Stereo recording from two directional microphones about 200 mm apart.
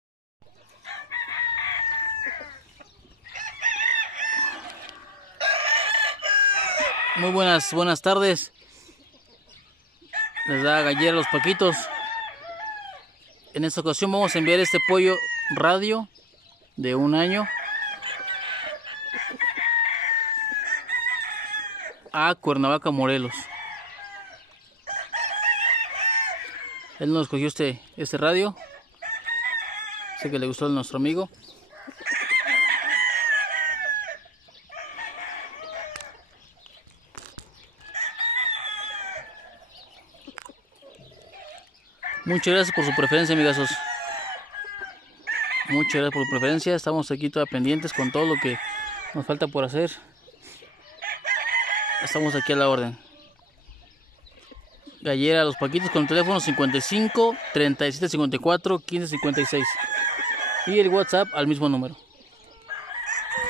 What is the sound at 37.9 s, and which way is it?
Chicken, 35° right (ahead or behind).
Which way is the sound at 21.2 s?
40° right (ahead or behind).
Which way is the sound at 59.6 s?
35° right (ahead or behind).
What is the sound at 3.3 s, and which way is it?
Chicken, 40° right (ahead or behind).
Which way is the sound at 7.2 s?
5° right (ahead or behind).